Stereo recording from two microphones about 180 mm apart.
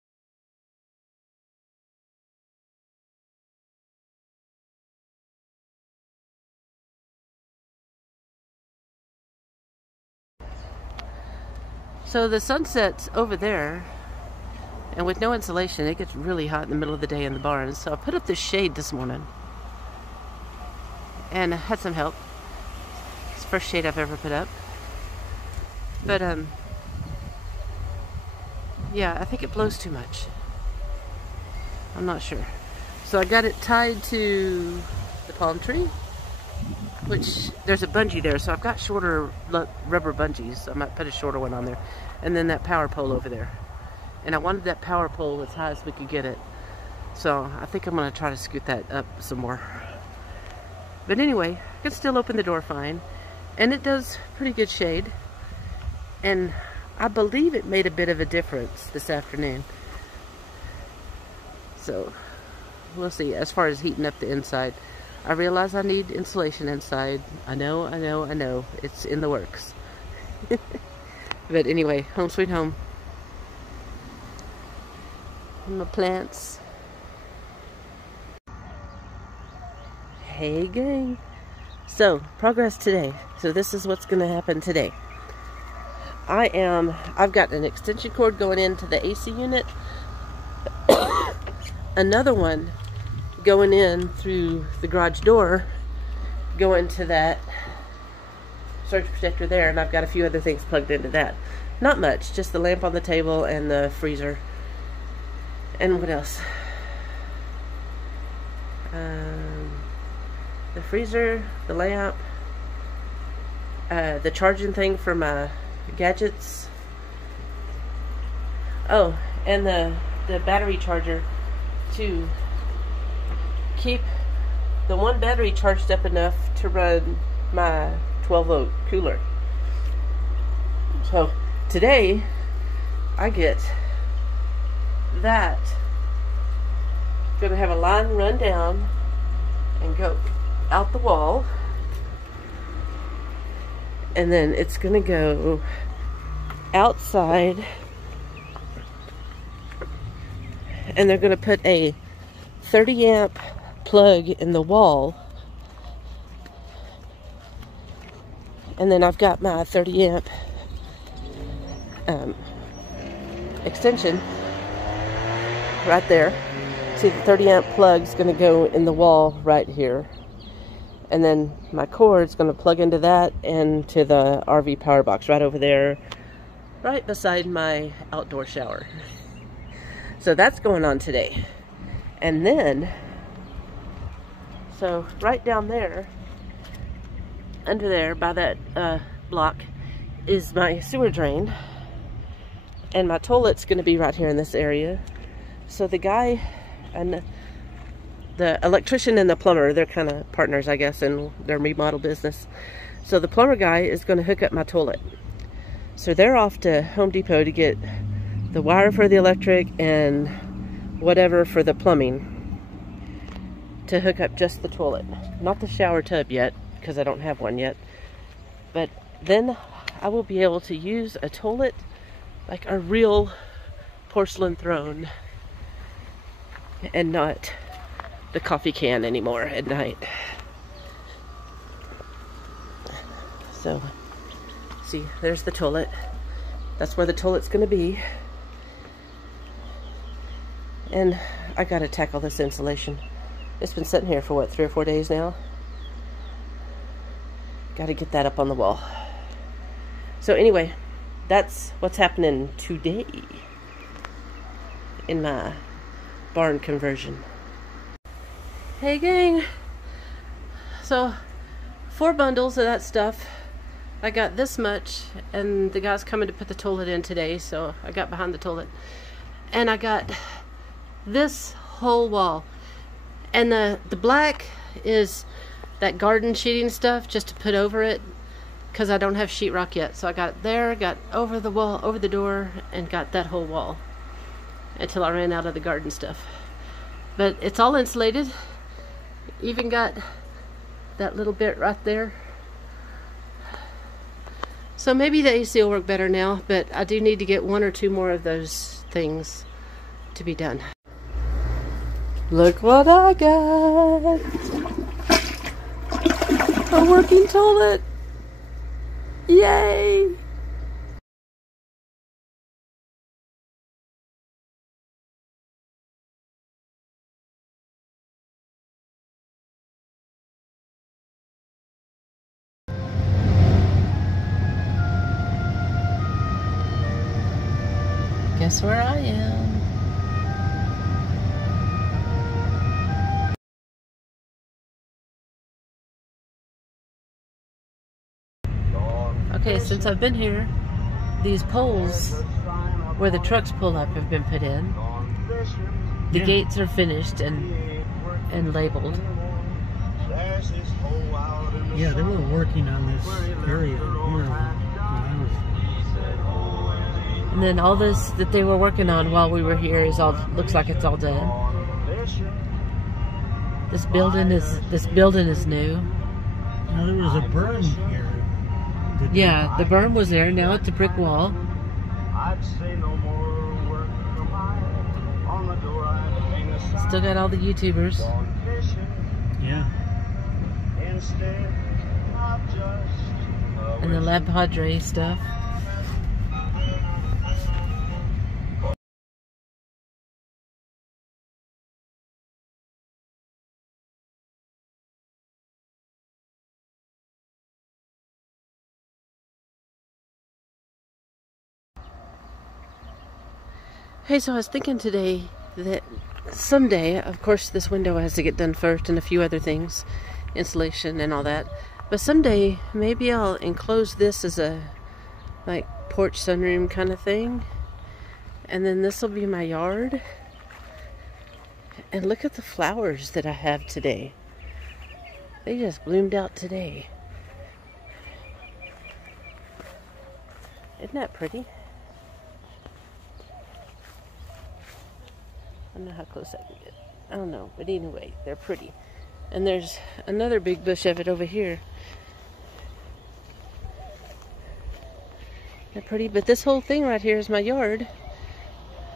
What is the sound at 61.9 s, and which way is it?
Speech, 15° left (ahead or behind).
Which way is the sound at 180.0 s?
15° right (ahead or behind).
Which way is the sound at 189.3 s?
10° right (ahead or behind).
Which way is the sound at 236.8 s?
20° left (ahead or behind).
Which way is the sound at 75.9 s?
Centre (ahead or behind).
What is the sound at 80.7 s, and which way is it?
Speech, 15° right (ahead or behind).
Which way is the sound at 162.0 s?
20° left (ahead or behind).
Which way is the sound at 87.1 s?
20° left (ahead or behind).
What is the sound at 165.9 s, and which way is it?
Speech, 10° left (ahead or behind).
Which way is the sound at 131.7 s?
10° right (ahead or behind).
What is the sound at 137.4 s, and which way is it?
A woman's voice, centre (ahead or behind).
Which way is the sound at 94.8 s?
20° left (ahead or behind).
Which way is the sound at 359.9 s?
45° right (ahead or behind).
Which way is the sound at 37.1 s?
20° left (ahead or behind).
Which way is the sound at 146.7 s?
Centre (ahead or behind).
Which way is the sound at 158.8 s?
25° left (ahead or behind).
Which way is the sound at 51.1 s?
10° left (ahead or behind).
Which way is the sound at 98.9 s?
15° left (ahead or behind).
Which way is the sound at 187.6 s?
15° right (ahead or behind).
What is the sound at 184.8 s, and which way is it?
Speech, 10° right (ahead or behind).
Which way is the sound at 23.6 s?
Centre (ahead or behind).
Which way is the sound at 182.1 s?
10° right (ahead or behind).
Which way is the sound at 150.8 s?
5° left (ahead or behind).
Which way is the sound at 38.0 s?
5° right (ahead or behind).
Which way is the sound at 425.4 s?
5° right (ahead or behind).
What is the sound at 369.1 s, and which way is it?
Speech, 50° right (ahead or behind).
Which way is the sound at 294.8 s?
Centre (ahead or behind).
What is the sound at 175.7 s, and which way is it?
Speech, centre (ahead or behind).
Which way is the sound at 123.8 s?
5° right (ahead or behind).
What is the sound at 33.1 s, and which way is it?
Speech, 15° left (ahead or behind).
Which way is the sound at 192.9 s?
10° left (ahead or behind).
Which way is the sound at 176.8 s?
25° right (ahead or behind).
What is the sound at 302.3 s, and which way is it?
Humming, 10° right (ahead or behind).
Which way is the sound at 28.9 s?
Centre (ahead or behind).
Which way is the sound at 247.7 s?
15° left (ahead or behind).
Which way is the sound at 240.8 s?
15° left (ahead or behind).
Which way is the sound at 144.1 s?
5° right (ahead or behind).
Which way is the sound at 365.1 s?
40° right (ahead or behind).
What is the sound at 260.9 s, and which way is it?
A woman's voice, centre (ahead or behind).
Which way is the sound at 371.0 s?
55° right (ahead or behind).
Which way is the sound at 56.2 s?
10° left (ahead or behind).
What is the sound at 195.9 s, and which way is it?
Speech, centre (ahead or behind).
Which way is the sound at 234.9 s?
15° left (ahead or behind).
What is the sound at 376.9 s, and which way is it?
Speech, 20° right (ahead or behind).